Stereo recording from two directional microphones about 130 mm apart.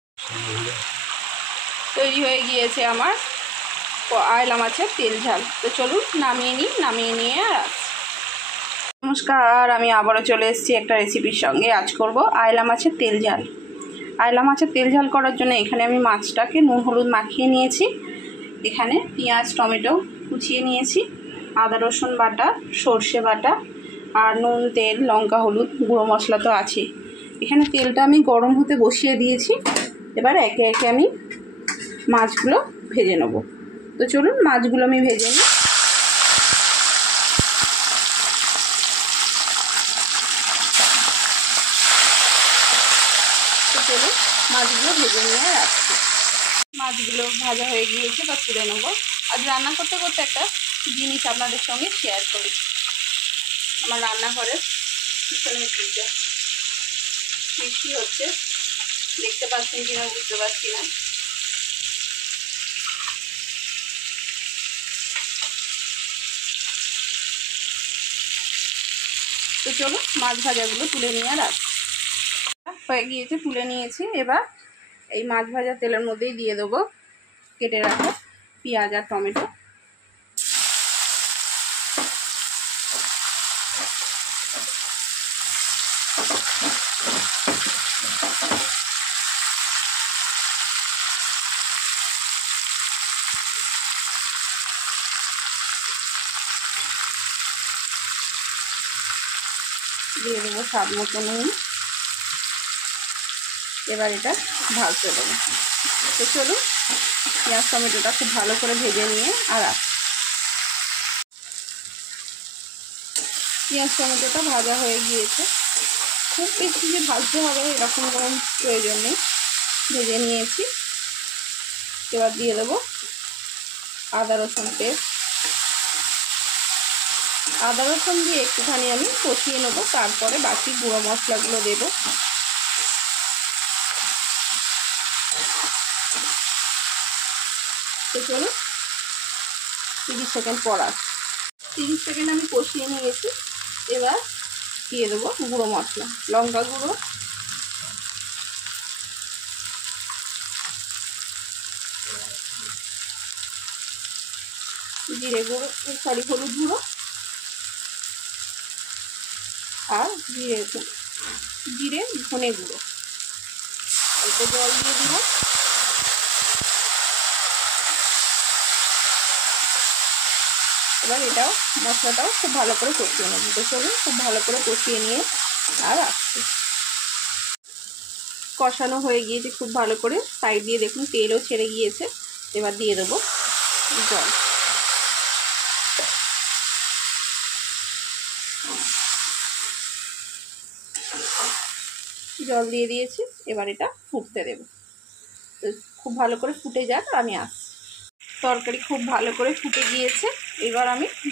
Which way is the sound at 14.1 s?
15° right (ahead or behind).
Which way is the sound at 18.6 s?
20° right (ahead or behind).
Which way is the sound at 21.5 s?
20° right (ahead or behind).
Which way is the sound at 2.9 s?
15° right (ahead or behind).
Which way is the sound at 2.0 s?
5° right (ahead or behind).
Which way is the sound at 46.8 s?
15° right (ahead or behind).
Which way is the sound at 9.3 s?
5° right (ahead or behind).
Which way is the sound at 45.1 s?
20° right (ahead or behind).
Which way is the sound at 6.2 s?
5° right (ahead or behind).